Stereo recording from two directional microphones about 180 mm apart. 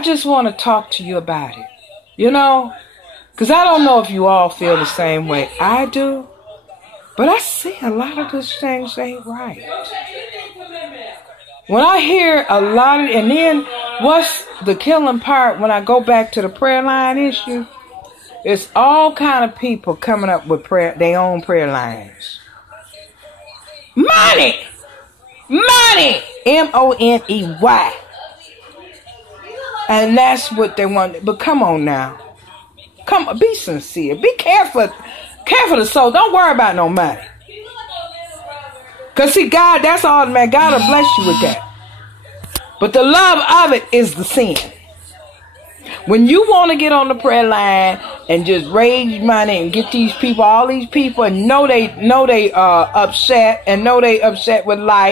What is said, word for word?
I just want to talk to you about it, you know, because I don't know if you all feel the same way I do, but I see a lot of these things ain't right. When I hear a lot of, and then what's the killing part when I go back to the prayer line issue, it's all kind of people coming up with prayer, their own prayer lines. Money! Money! M O N E Y. And that's what they want. But come on now. Come on, be sincere. Be careful. Careful the soul. Don't worry about no money. Because see, God, that's all, man. God will bless you with that. But the love of it is the sin. When you want to get on the prayer line and just raise money and get these people, all these people, and know they know they uh upset and know they upset with life.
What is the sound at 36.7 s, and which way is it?
A woman's voice, 15° left (ahead or behind).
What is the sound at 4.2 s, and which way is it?
Speech, 30° left (ahead or behind).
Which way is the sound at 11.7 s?
30° left (ahead or behind).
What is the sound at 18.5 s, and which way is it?
A woman's voice, 10° left (ahead or behind).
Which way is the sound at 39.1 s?
35° left (ahead or behind).